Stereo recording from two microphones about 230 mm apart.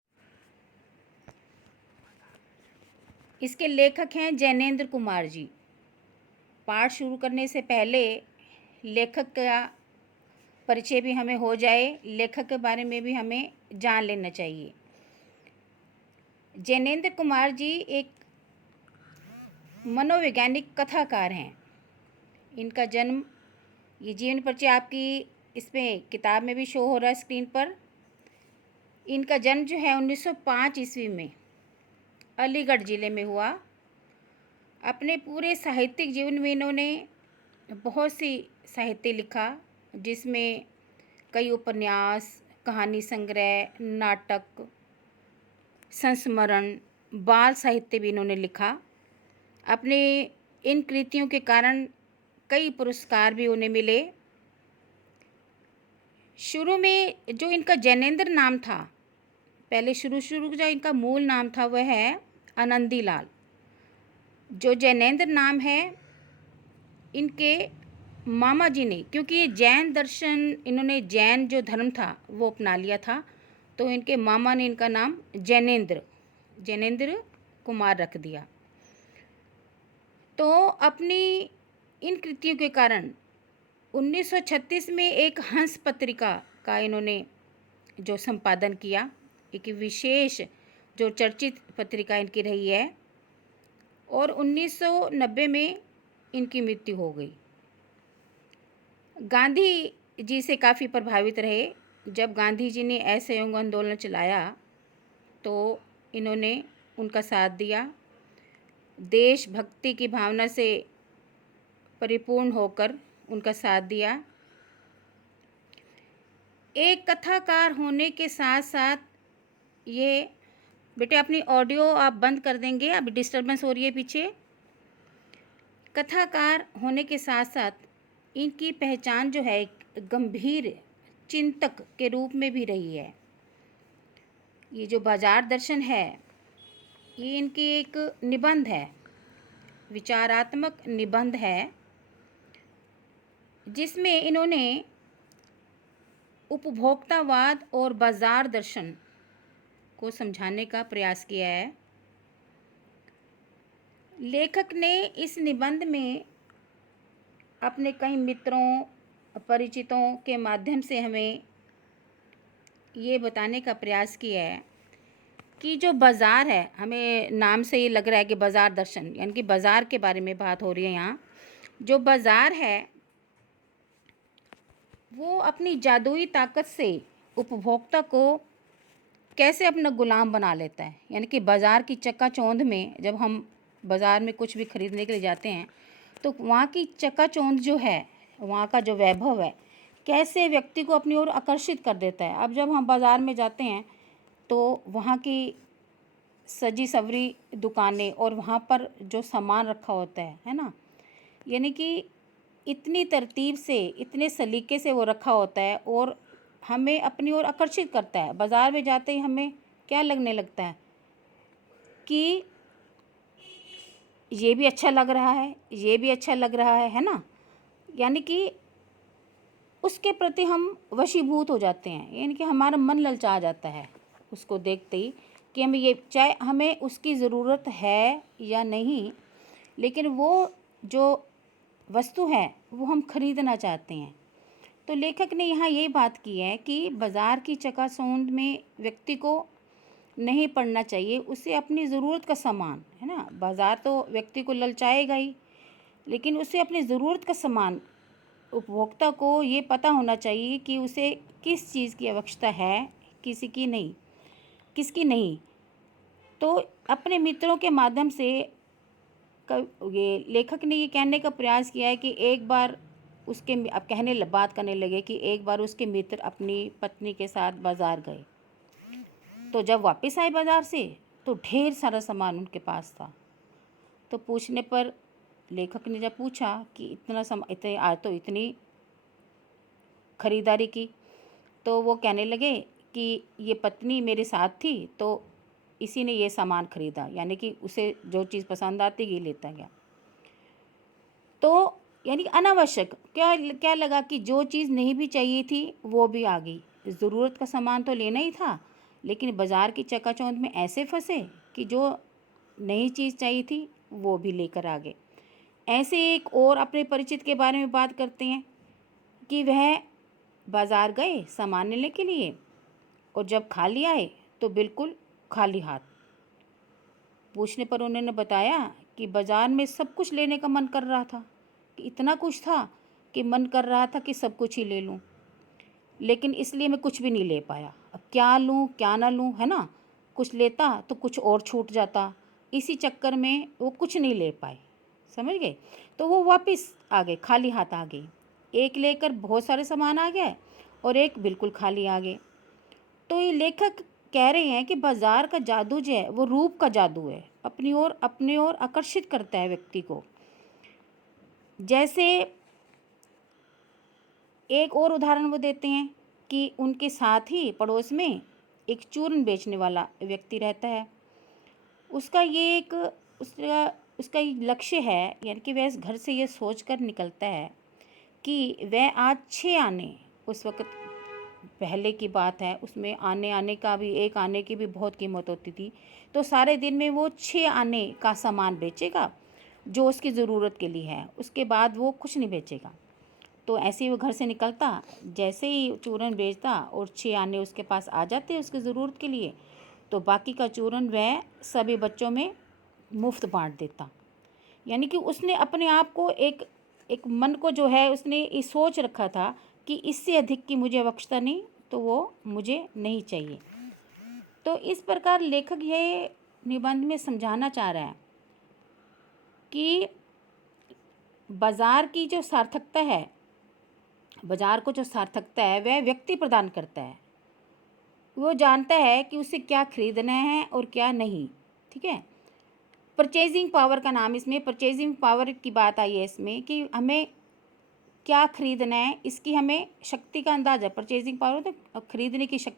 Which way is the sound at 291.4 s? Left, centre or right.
Right.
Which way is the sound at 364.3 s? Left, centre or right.
Right.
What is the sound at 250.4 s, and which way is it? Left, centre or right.
A woman's voice, right.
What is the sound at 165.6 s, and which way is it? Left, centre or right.
A woman's voice, right.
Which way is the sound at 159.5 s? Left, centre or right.
Right.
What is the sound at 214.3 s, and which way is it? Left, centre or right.
A woman's voice, right.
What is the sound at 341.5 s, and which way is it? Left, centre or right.
A woman's voice, right.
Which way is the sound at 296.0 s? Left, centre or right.
Right.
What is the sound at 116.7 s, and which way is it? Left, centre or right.
A woman's voice, right.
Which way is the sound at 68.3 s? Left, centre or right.
Right.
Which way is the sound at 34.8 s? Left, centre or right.
Right.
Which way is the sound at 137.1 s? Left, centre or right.
Right.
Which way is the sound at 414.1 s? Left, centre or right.
Right.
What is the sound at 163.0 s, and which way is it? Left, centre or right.
A woman's voice, right.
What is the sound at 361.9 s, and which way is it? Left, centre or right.
Speech, right.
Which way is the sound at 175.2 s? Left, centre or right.
Right.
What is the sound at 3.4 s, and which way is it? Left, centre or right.
A woman's voice, right.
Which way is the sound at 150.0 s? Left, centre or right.
Right.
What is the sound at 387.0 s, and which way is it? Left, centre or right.
A woman's voice, right.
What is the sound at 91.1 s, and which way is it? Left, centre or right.
A woman's voice, right.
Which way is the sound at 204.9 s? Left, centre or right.
Right.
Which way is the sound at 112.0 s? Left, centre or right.
Right.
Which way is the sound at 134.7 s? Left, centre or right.
Right.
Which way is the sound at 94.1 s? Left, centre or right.
Right.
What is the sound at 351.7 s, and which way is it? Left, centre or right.
A woman's voice, right.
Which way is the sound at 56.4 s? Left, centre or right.
Right.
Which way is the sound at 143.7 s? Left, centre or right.
Right.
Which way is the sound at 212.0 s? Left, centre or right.
Right.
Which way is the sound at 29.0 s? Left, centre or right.
Right.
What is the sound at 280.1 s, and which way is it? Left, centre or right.
A woman's voice, right.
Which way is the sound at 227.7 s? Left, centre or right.
Right.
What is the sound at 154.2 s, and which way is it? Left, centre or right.
Speech, right.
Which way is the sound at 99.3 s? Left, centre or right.
Right.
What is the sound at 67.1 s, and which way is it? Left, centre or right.
Speech, right.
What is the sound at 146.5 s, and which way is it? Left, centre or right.
Speech, right.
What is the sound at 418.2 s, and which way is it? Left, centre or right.
A woman's voice, right.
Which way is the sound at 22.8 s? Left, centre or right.
Right.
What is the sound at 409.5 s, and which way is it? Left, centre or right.
A woman's voice, right.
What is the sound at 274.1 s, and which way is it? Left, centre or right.
A woman's voice, right.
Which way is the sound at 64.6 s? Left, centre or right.
Right.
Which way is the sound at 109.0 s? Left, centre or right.
Right.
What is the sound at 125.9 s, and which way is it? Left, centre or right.
A woman's voice, right.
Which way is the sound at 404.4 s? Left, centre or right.
Right.